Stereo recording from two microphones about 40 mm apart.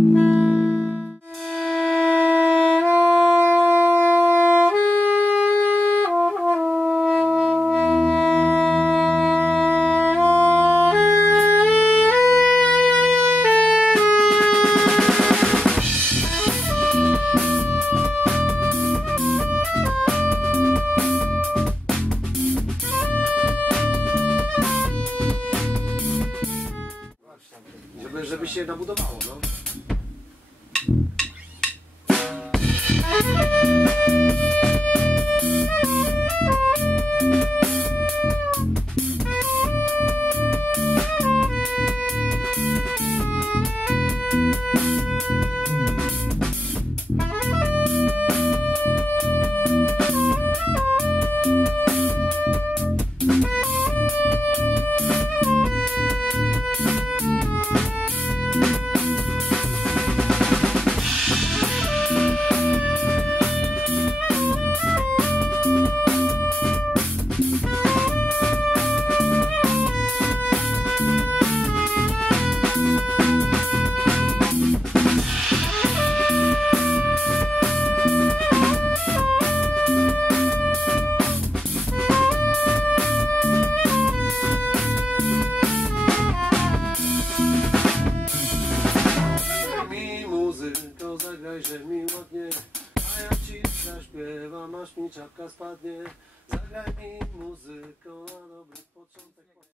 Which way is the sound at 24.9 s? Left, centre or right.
Left.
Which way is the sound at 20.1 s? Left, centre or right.
Right.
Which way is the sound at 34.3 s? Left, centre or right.
Left.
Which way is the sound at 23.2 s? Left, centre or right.
Right.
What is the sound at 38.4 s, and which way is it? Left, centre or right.
Music, centre.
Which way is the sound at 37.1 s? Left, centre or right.
Centre.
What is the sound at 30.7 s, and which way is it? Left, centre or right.
Music, centre.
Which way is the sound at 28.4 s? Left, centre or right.
Right.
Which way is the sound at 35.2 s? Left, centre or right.
Left.